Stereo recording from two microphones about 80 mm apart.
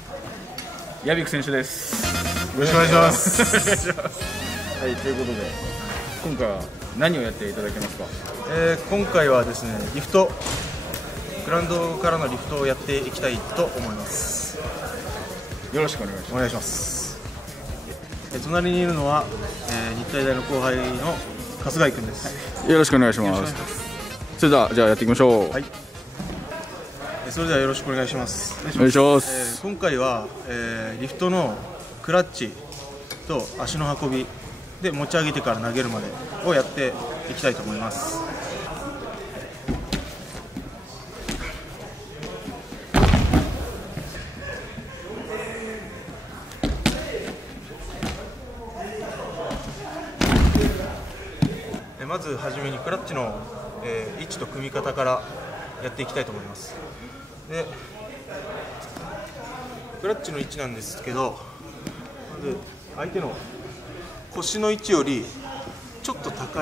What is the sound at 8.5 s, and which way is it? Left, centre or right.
Speech, centre.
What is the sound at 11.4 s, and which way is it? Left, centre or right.
Speech, centre.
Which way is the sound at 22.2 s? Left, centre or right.
Centre.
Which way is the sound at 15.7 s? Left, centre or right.
Centre.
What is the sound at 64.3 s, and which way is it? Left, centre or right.
Speech, centre.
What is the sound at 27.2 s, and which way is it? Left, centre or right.
A man's voice, centre.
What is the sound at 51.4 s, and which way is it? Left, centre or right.
Basketball bounce, centre.